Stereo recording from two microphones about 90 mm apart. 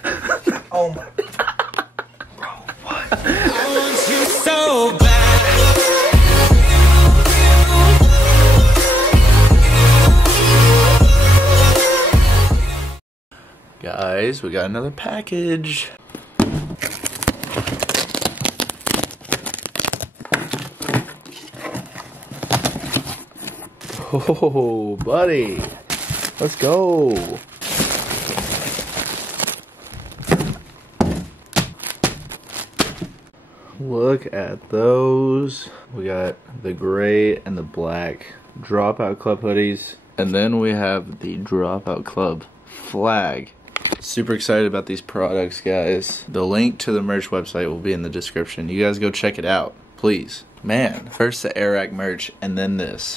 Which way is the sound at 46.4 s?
5° left (ahead or behind).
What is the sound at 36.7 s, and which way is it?
Speech, 10° right (ahead or behind).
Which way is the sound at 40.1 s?
20° left (ahead or behind).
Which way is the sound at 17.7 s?
15° right (ahead or behind).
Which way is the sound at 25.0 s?
15° right (ahead or behind).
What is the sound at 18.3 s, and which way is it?
Crumpling, 15° right (ahead or behind).